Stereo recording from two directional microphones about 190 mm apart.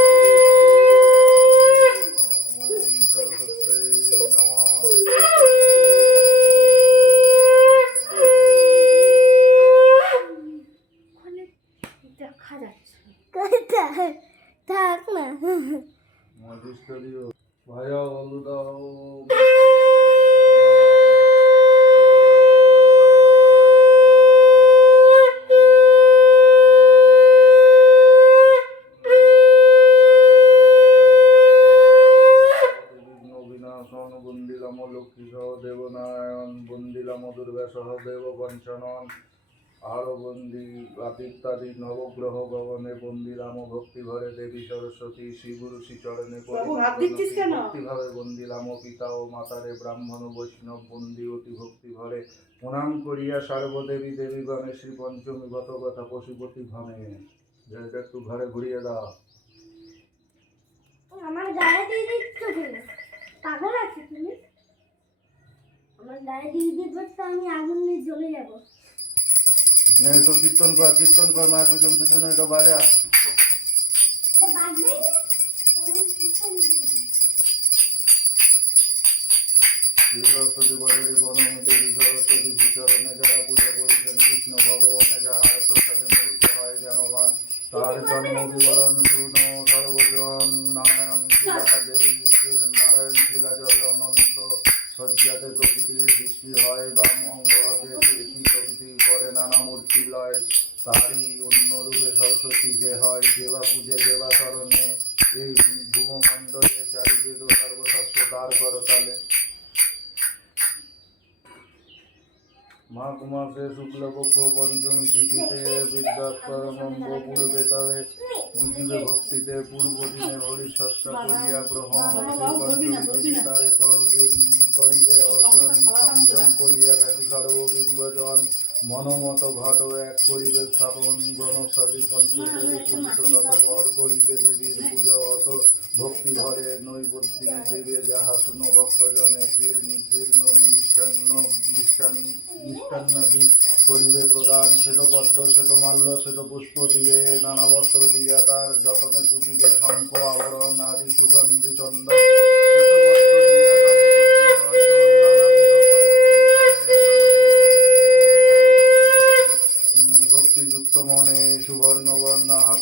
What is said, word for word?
দেখা যাচ্ছে থাক না মালিশ করিও ভাইয়া বল দাও বন্দিলাম লক্ষ্মী সহ দেবনারায়ণ বন্দিলাম দুর্গা সহ দেব পঞ্চানন আরো বন্দি ইত্যাদি নবগ্রহ ভবনে বন্দিলাম ভক্তি ভরে দেবী সরস্বতী শ্রীগুরু শ্রীচরণে ভক্তিভাবে বন্দিলাম পিতা ও মাতারে ব্রাহ্মণ বৈষ্ণব বন্দি অতি ভক্তি ভরে প্রণাম করিয়া সর্বদেবী দেবীগণে শ্রী পঞ্চমী গত কথা পশুপতি ভনে যেটা একটু ঘরে ঘুরিয়ে দাও আমার গায়ে দিয়ে দিচ্ছ পাগল আছে তুমি আমার গায়ে দিয়ে দিবে তো আমি আগুন নিয়ে জ্বলে যাবো না তো কীর্তন কর কীর্তন কর মায়ের পিছন পিছনে এটা বাজা বাজবেই না সরস্বতী বদলে বনমেদের সরস্বতী শ্রীচরণে যারা পূজা করেছেন কৃষ্ণ ভগবানে যাহার প্রসাদে মূর্ত হয় জ্ঞানবান তার জন্ম বিবরণ শুন সর্বজন নারায়ণ শিলা দেবী নারায়ণ শিলা জলে অনন্ত সজ্জাতে প্রকৃতির সৃষ্টি হয় বাম অঙ্গ হাতে প্রকৃতির পরে নানা মূর্তি লয় তারই অন্য রূপে সরস্বতী যে হয় দেবা পূজে দেবা চরণে এই ভূমণ্ডলে চারিবেদ ও সর্বশাস্ত্র তার করতালে মাঘ মাসে শুক্লপক্ষ পঞ্চমী তিথিতে বিদ্যাকর্মম্ব পূর্বে তবে বুঝিবে ভক্তিতে পূর্ব দিনে হরিচর্চা করিয়া গ্রহণ তারে করবে করিবে অর্জন সংযম করিয়া থাকি সর্ববিম্বজন মনমত ঘট এক করিবে স্থাপন গণসাদী পঞ্চদেবী পূজিত তৎপর করিবে দেবীর পূজা অত ভক্তি ভরে নৈবদ্যি দেবে যাহা শুনো ভক্তজনে কীর্ণ কীর্ণ মিষ্টান্ন মিষ্টান্ন মিষ্টান্নাদি করিবে প্রদান শ্বেত পদ্ম শ্বেত মাল্য শ্বেত পুষ্প দিবে নানা বস্ত্র দিয়া তার যতনে পুজিবে শঙ্খ আবরণ আদি সুগন্ধি চন্দন ভক্তিযুক্ত মনে সুবর্ণ বর্ণা হাত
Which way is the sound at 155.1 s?
40° right (ahead or behind).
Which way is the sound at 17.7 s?
20° left (ahead or behind).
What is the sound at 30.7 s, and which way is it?
Shofar, 40° right (ahead or behind).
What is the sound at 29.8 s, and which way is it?
Siren, 40° right (ahead or behind).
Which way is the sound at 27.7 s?
40° right (ahead or behind).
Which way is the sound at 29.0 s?
40° right (ahead or behind).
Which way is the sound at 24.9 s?
35° right (ahead or behind).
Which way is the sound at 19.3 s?
40° right (ahead or behind).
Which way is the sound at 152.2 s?
40° right (ahead or behind).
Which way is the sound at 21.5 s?
20° right (ahead or behind).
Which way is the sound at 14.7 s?
20° right (ahead or behind).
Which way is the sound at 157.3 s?
35° right (ahead or behind).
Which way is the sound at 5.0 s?
40° right (ahead or behind).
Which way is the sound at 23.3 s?
35° right (ahead or behind).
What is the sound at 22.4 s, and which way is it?
Siren, 35° right (ahead or behind).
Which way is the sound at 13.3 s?
15° right (ahead or behind).